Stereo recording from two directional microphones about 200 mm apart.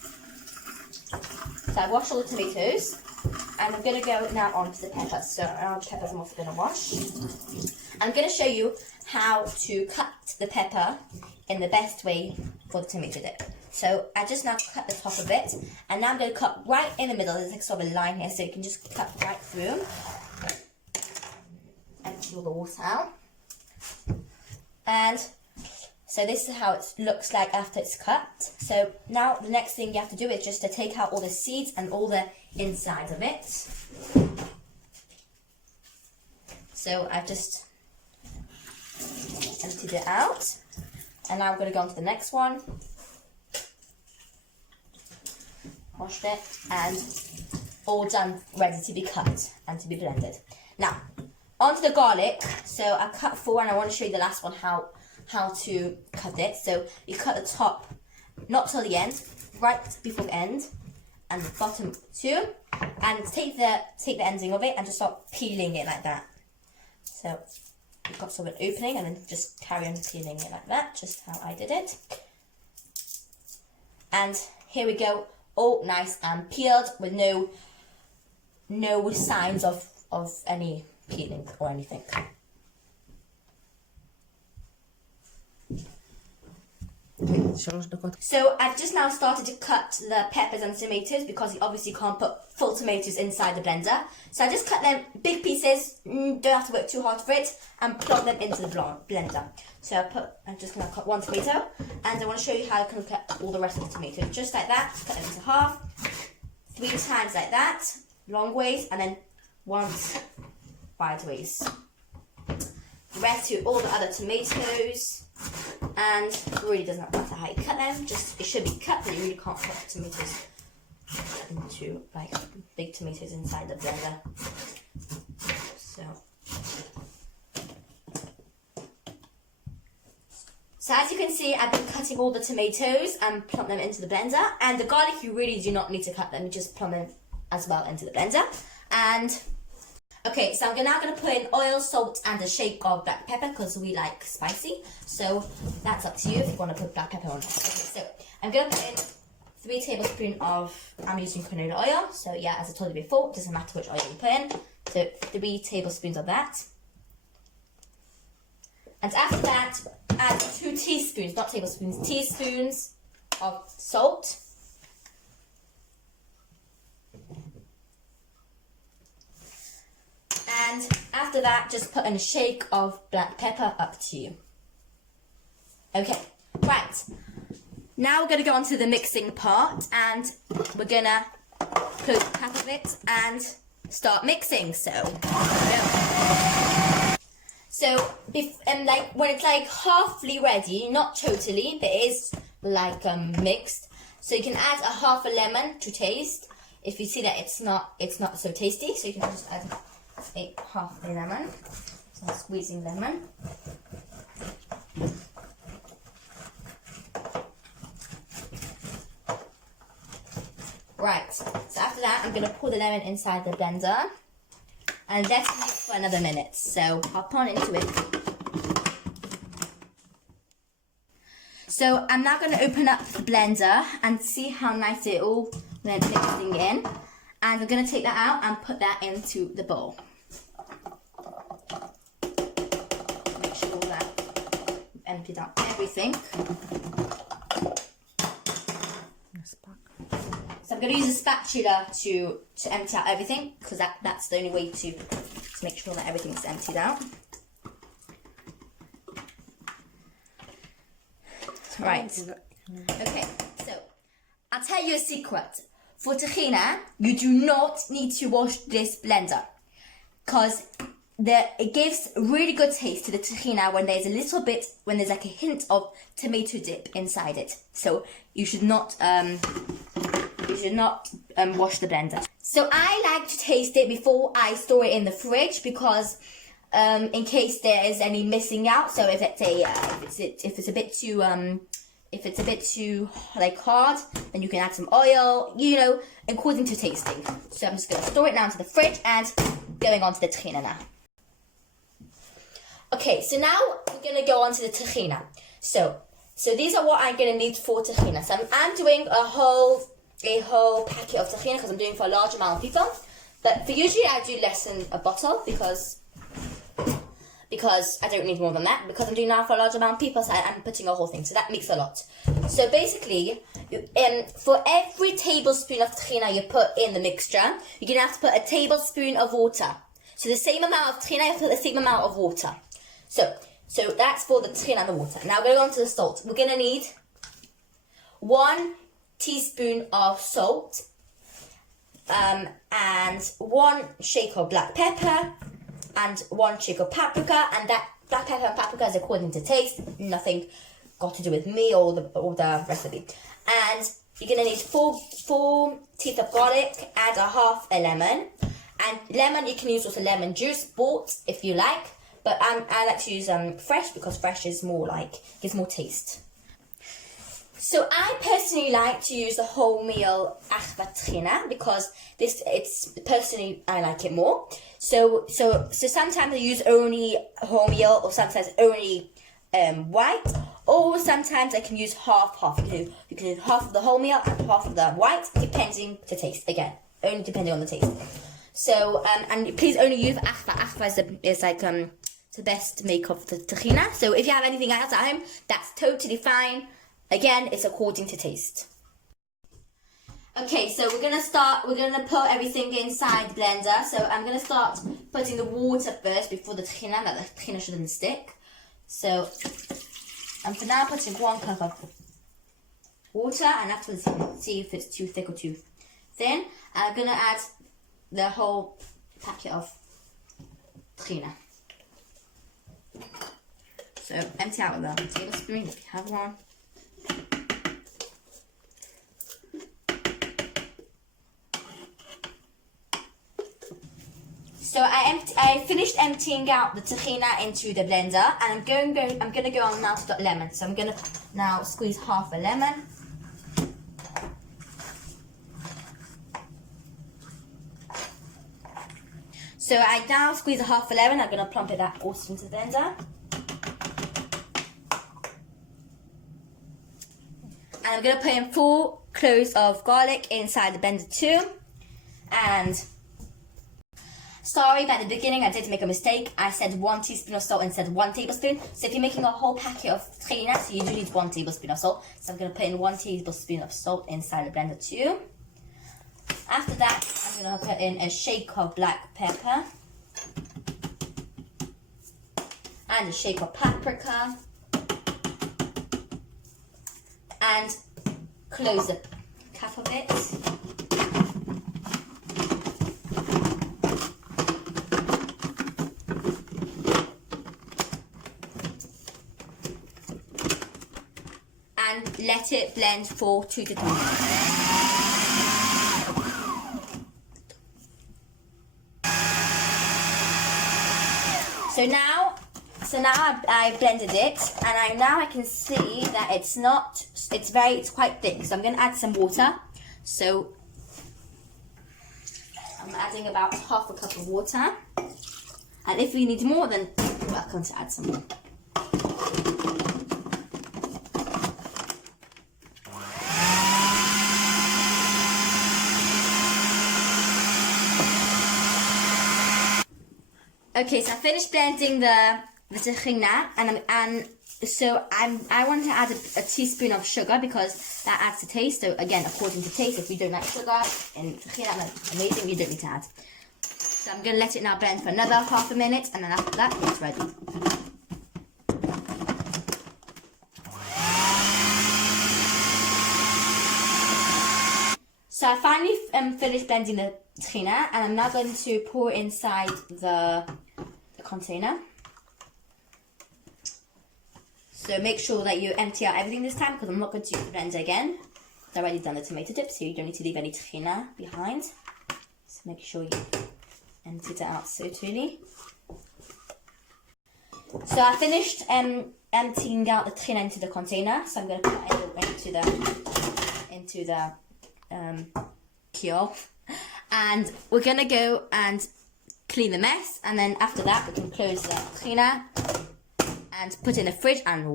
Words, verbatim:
So I washed all the tomatoes, and I'm going to go now on to the peppers. So our peppers I'm also going to wash. I'm going to show you how to cut the pepper in the best way for the tomato dip. So I just now cut the top of it, and now I'm going to cut right in the middle. There's like sort of a line here, so you can just cut right through. Empty all the water out. And so this is how it looks like after it's cut. So now the next thing you have to do is just to take out all the seeds and all the inside of it. So I've just emptied it out. And now I'm going to go on to the next one. Washed it, and all done, ready to be cut and to be blended. Now, onto the garlic. So I cut four, and I want to show you the last one how how to cut it. So you cut the top, not till the end, right before the end, and the bottom too, and take the take the ending of it and just start peeling it like that. So you've got sort of an opening, and then just carry on peeling it like that, just how I did it. And here we go, all nice and peeled with no no signs of of any peeling or anything. So I've just now started to cut the peppers and tomatoes because you obviously can't put full tomatoes inside the blender. So I just cut them big pieces, don't have to work too hard for it, and plug them into the blender. So I put, I'm just going to cut one tomato, and I want to show you how I can cut all the rest of the tomatoes. Just like that, cut them into half, three times like that, long ways, and then once wide ways. The rest to all the other tomatoes. And it really doesn't matter how you cut them, just it should be cut, but you really can't cut the tomatoes into like big tomatoes inside the blender. So, so as you can see, I've been cutting all the tomatoes and plump them into the blender, and the garlic you really do not need to cut them, you just plump them as well into the blender. And okay, so I'm now going to put in oil, salt, and a shake of black pepper because we like spicy. So that's up to you if you want to put black pepper on. Okay, so I'm going to put in three tablespoons of, I'm using canola oil. So yeah, as I told you before, it doesn't matter which oil you put in. So three tablespoons of that. And after that, add two teaspoons, not tablespoons, teaspoons of salt. And after that, just put in a shake of black pepper, up to you. Okay, right. Now we're going to go on to the mixing part, and we're going to close the cap of it and start mixing. So, so if um, like when it's like halfly ready, not totally, but it is like um mixed. So you can add a half a lemon to taste. If you see that it's not it's not so tasty, so you can just add a half a lemon. So I'm squeezing lemon. Right, so after that, I'm going to pour the lemon inside the blender and let it mix for another minute. So hop on into it. So I'm now going to open up the blender and see how nice it all went mixing in. And we're going to take that out and put that into the bowl. Make sure that we've emptied out everything. So I'm going to use a spatula to, to empty out everything, because that, that's the only way to, to make sure that everything's emptied out. Right. Okay, so I'll tell you a secret. For tahina, you do not need to wash this blender, because the, it gives really good taste to the tahina when there's a little bit, when there's like a hint of tomato dip inside it. So you should not... Um, You should not um, wash the blender. So I like to taste it before I store it in the fridge, because um, in case there is any missing out. So if it's a uh, if it's if it's a bit too um if it's a bit too like hard, then you can add some oil. You know, according to tasting. So I'm just gonna store it now into the fridge and going on to the tahina now. Okay, so now we're gonna go on to the tahina. So so these are what I'm gonna need for tahina. So I'm, I'm doing a whole. a whole packet of tahina because I'm doing for a large amount of people, but for usually I do less than a bottle because because I don't need more than that, because I'm doing now for a large amount of people, so I'm putting a whole thing, so that makes a lot. So basically, you, um, for every tablespoon of tahina you put in the mixture, you're going to have to put a tablespoon of water. So the same amount of tahina, you have to put the same amount of water. So, so that's for the tahina and the water. Now we're going to go on to the salt. We're going to need one teaspoon of salt, um, and one shake of black pepper, and one shake of paprika, and that black pepper and paprika is according to taste, nothing got to do with me or the or the recipe. And you're gonna need four four teeth of garlic and a half a lemon. And lemon, you can use also lemon juice, bought if you like, but um, I like to use um fresh because fresh is more like gives more taste. So I personally like to use the wholemeal ahva tahina because this it's personally I like it more. So so so sometimes I use only wholemeal, or sometimes only um, white, or sometimes I can use half half. You can do, you can do half of the wholemeal and half of the white, depending to taste. Again, only depending on the taste. So um, and please only use ahva. Ahva is, the, is like um the best to make of the tahina. So if you have anything else at home, that's totally fine. Again, it's according to taste. Okay, so we're gonna start. We're gonna put everything inside the blender. So I'm gonna start putting the water first before the tahina. That the tahina shouldn't stick. So I'm for now putting one cup of water, and afterwards see if it's too thick or too thin. I'm gonna add the whole packet of tahina. So empty out with a tablespoon if you have one. So I empty, I finished emptying out the tahina into the blender, and I'm going, going I'm going to go on now to the lemon. So I'm going to now squeeze half a lemon. So I now squeeze a half a lemon. I'm going to plump it that also into the blender. And I'm going to put in four cloves of garlic inside the blender too. And sorry, but at the beginning I did make a mistake. I said one teaspoon of salt instead of one tablespoon. So if you're making a whole packet of tahina, so you do need one tablespoon of salt. So I'm going to put in one tablespoon of salt inside the blender too. After that, I'm going to put in a shake of black pepper. And a shake of paprika. And close the cap of it. And let it blend for two to three minutes. So now, so now I've, I've blended it, and I now I can see that it's not, it's very, it's quite thick. So I'm going to add some water. So I'm adding about half a cup of water, and if we need more, then you're welcome to add some more. Okay, so I finished blending the the tahina, and I'm and so I'm I want to add a, a teaspoon of sugar because that adds to taste. So again, according to taste, if you don't like sugar in tahina, that's amazing. You don't need to add. So I'm gonna let it now blend for another half a minute, and then after that, it's ready. So I finally um, finished blending the tahina, and I'm now going to pour inside the, the container. So make sure that you empty out everything this time, because I'm not going to use the blender again. I've already done the tomato dip, so you don't need to leave any tahina behind. So make sure you empty it out totally. So I finished um, emptying out the tahina into the container, so I'm going to put it into the into the um, cure. And we're going to go and clean the mess, and then after that we can close the tahina and put it in the fridge and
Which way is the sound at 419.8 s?
5° left (ahead or behind).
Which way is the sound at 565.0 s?
35° left (ahead or behind).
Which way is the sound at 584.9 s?
35° left (ahead or behind).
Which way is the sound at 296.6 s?
30° right (ahead or behind).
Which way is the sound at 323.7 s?
30° right (ahead or behind).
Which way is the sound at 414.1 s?
50° left (ahead or behind).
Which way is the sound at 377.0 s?
25° right (ahead or behind).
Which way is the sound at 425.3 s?
30° left (ahead or behind).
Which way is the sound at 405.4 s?
35° left (ahead or behind).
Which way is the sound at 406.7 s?
40° left (ahead or behind).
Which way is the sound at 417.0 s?
5° left (ahead or behind).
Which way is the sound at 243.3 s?
40° left (ahead or behind).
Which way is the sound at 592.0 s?
45° left (ahead or behind).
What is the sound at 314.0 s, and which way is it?
A woman's voice, 25° right (ahead or behind).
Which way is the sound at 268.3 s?
50° left (ahead or behind).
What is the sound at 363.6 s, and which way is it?
A woman's voice, 30° right (ahead or behind).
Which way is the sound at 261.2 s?
50° left (ahead or behind).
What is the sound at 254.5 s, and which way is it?
A woman's voice, 55° left (ahead or behind).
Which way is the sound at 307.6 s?
25° right (ahead or behind).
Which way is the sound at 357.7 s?
25° right (ahead or behind).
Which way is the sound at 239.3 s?
10° right (ahead or behind).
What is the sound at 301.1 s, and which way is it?
Speech, 30° right (ahead or behind).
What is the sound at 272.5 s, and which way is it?
A woman's voice, 40° left (ahead or behind).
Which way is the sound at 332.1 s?
35° right (ahead or behind).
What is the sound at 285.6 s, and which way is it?
Speech, 50° left (ahead or behind).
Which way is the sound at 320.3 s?
30° right (ahead or behind).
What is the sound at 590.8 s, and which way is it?
Speech, 30° left (ahead or behind).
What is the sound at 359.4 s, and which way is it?
A woman's voice, 35° right (ahead or behind).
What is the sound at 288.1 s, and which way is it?
A woman's voice, 40° left (ahead or behind).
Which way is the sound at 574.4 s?
30° left (ahead or behind).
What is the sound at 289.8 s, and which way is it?
A woman's voice, 35° left (ahead or behind).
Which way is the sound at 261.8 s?
50° left (ahead or behind).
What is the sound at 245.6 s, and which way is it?
A woman's voice, 45° left (ahead or behind).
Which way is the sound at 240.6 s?
35° left (ahead or behind).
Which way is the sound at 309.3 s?
30° right (ahead or behind).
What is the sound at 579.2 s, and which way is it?
A woman's voice, 35° left (ahead or behind).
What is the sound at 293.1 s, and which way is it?
Speech, 30° right (ahead or behind).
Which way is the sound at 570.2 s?
30° left (ahead or behind).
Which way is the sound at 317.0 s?
40° right (ahead or behind).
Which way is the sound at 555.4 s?
30° left (ahead or behind).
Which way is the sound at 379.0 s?
40° right (ahead or behind).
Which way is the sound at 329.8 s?
30° right (ahead or behind).